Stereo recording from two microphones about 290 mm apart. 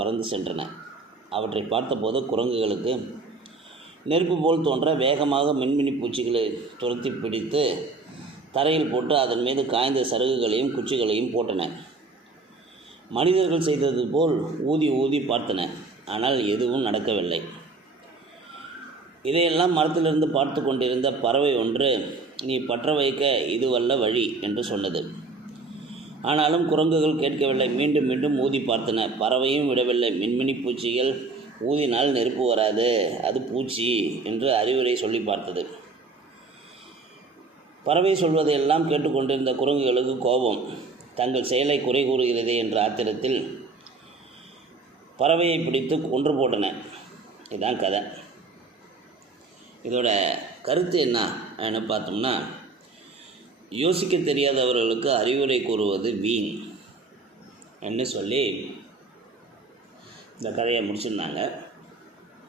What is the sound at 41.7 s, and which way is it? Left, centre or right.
A man's voice, right.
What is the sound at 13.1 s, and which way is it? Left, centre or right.
A man's voice, centre.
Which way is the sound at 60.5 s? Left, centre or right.
Right.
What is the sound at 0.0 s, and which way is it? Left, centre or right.
A man's voice, centre.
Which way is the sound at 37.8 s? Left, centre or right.
Centre.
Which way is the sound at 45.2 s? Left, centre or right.
Right.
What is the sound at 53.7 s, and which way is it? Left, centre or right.
A man's voice, centre.